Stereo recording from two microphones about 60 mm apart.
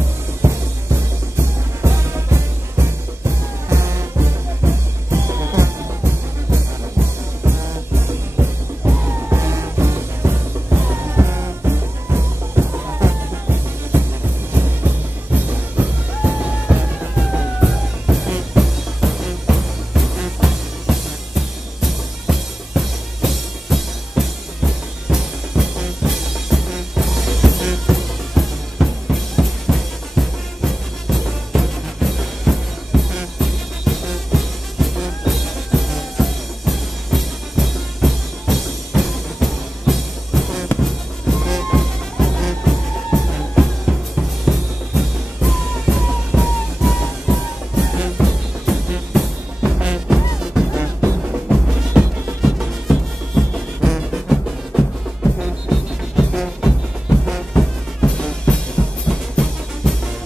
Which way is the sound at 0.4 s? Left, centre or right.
Right.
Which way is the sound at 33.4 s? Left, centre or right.
Centre.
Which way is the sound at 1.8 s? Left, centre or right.
Right.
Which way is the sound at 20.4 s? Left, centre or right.
Centre.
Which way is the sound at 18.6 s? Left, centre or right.
Centre.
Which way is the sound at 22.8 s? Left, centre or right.
Centre.